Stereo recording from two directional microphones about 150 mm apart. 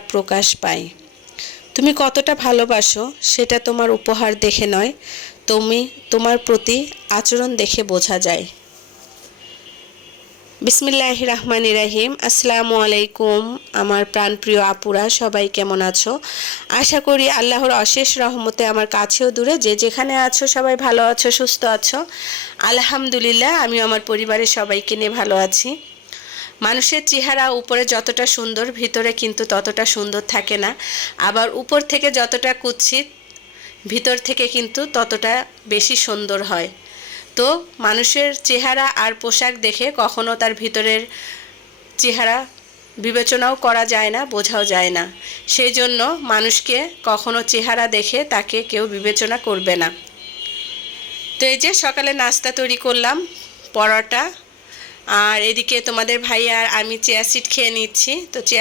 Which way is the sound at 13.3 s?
25° left (ahead or behind).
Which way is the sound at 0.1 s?
40° left (ahead or behind).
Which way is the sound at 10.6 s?
40° left (ahead or behind).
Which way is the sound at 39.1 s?
15° left (ahead or behind).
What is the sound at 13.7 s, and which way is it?
Speech, 35° left (ahead or behind).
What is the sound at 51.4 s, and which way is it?
Speech, 10° left (ahead or behind).